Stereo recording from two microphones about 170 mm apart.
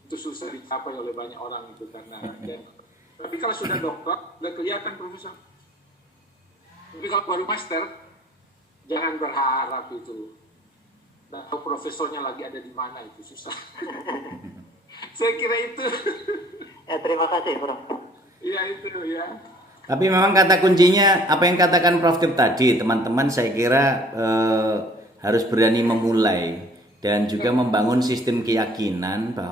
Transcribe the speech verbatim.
itu susah dicapai oleh banyak orang itu karena dan, tapi kalau sudah doktor udah kelihatan profesor. Tapi kalau baru master jangan berharap itu. Dan kalau profesornya lagi ada di mana itu susah. Saya kira itu. Ya terima kasih Prof. Iya itu ya. Tapi memang kata kuncinya apa yang katakan Prof Tip tadi, teman-teman saya kira eh, harus berani memulai dan juga membangun sistem keyakinan bahwa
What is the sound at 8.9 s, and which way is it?
A man's voice, 25° left (ahead or behind).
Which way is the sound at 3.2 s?
25° left (ahead or behind).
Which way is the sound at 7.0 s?
25° left (ahead or behind).